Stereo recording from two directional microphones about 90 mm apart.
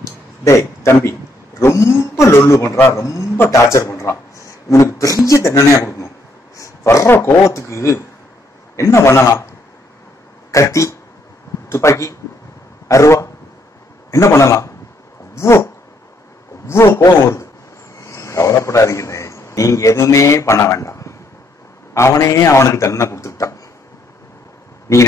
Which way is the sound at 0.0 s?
30° left (ahead or behind).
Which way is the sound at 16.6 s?
30° left (ahead or behind).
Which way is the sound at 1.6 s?
30° left (ahead or behind).